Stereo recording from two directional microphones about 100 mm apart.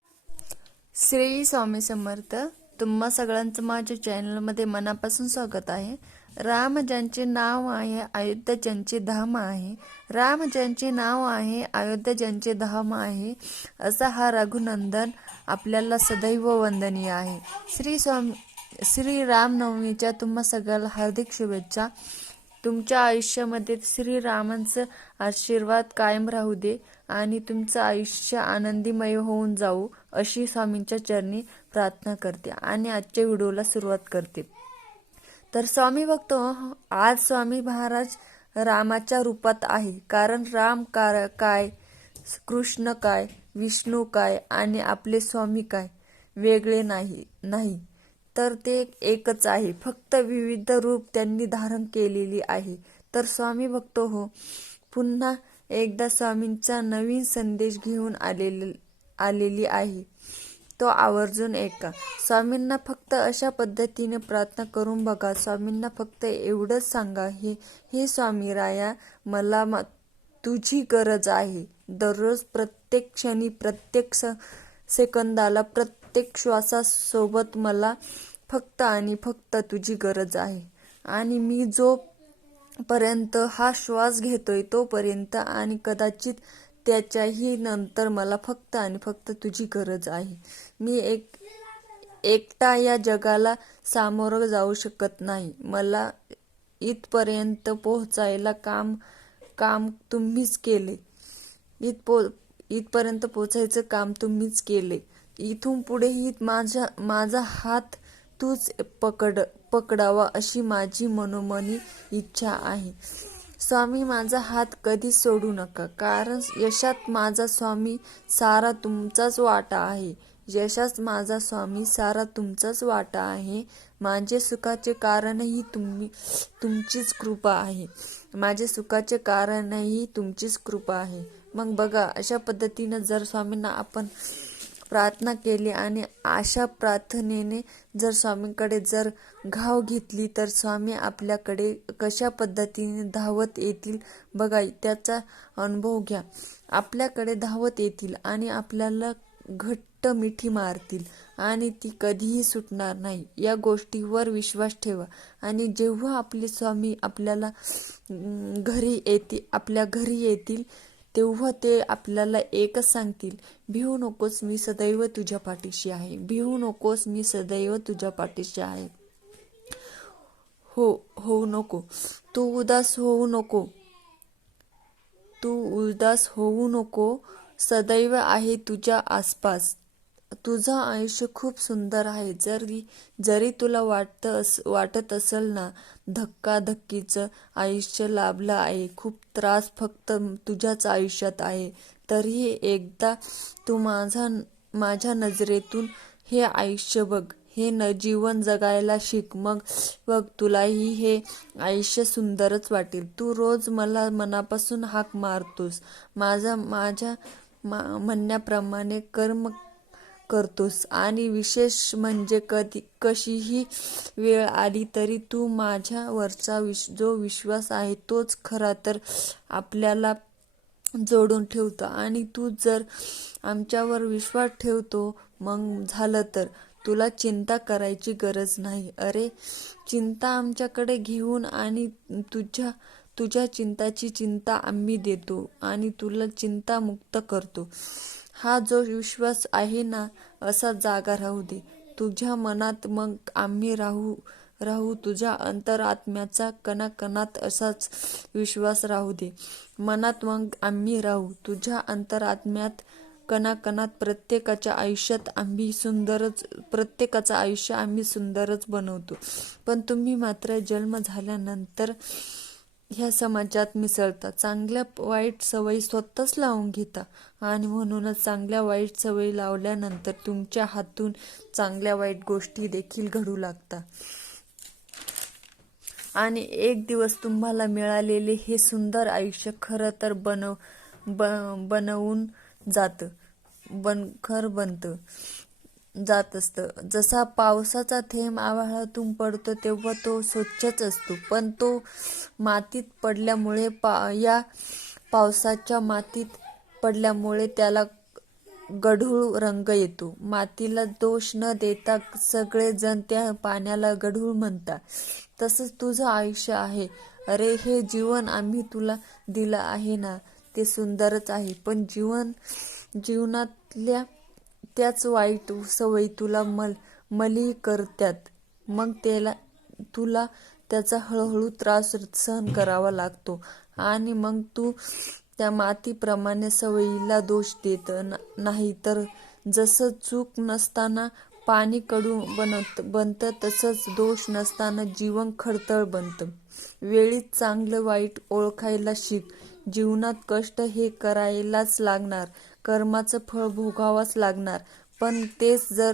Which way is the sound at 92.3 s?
35° right (ahead or behind).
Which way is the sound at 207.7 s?
45° right (ahead or behind).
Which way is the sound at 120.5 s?
35° right (ahead or behind).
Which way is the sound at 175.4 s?
50° right (ahead or behind).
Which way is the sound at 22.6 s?
10° right (ahead or behind).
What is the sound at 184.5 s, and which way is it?
Speech, 55° right (ahead or behind).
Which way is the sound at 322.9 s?
40° right (ahead or behind).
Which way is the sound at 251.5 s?
45° right (ahead or behind).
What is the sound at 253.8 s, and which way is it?
A woman's voice, 65° right (ahead or behind).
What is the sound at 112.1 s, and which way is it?
A woman's voice, 40° right (ahead or behind).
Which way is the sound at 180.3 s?
40° right (ahead or behind).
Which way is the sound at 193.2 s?
35° right (ahead or behind).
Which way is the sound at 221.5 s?
45° right (ahead or behind).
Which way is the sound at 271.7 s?
35° right (ahead or behind).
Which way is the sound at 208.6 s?
40° right (ahead or behind).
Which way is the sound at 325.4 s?
45° right (ahead or behind).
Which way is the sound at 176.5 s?
35° right (ahead or behind).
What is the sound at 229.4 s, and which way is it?
Speech, 35° right (ahead or behind).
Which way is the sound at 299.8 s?
35° right (ahead or behind).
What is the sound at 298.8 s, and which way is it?
Speech, 30° right (ahead or behind).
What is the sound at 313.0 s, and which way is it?
Speech, 40° right (ahead or behind).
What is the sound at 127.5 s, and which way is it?
Speech, 70° right (ahead or behind).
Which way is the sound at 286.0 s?
25° right (ahead or behind).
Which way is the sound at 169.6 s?
50° right (ahead or behind).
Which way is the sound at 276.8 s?
15° right (ahead or behind).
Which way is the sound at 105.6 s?
25° right (ahead or behind).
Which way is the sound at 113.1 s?
25° right (ahead or behind).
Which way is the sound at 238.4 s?
50° right (ahead or behind).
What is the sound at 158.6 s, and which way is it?
A woman's voice, 45° right (ahead or behind).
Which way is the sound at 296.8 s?
35° right (ahead or behind).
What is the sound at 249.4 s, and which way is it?
Speech, 45° right (ahead or behind).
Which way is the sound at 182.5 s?
70° right (ahead or behind).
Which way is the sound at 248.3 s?
60° right (ahead or behind).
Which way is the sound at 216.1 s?
30° right (ahead or behind).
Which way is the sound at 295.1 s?
35° right (ahead or behind).